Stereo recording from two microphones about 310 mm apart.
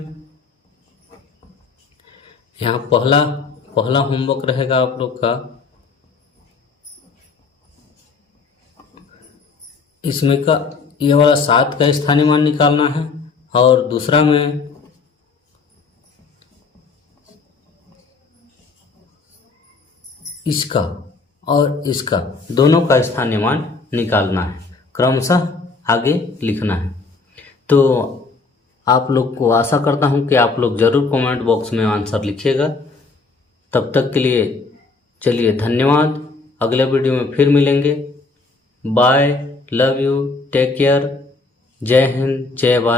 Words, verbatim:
यहाँ पहला पहला होमवर्क रहेगा आप लोग का, इसमें का ये वाला सात का स्थानीय मान निकालना है, और दूसरा में इसका और इसका दोनों का स्थानीय मान निकालना है, क्रमशः आगे लिखना है। तो आप लोग को आशा करता हूं कि आप लोग जरूर कमेंट बॉक्स में आंसर लिखिएगा। तब तक के लिए चलिए धन्यवाद, अगले वीडियो में फिर मिलेंगे। Bye, love you, take care, जय हिंद, जय भारत।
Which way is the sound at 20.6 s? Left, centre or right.
Centre.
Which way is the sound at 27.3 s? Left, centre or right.
Centre.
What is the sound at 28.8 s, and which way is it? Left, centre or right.
A man's voice, centre.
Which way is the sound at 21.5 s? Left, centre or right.
Centre.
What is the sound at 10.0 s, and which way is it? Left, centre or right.
Speech, centre.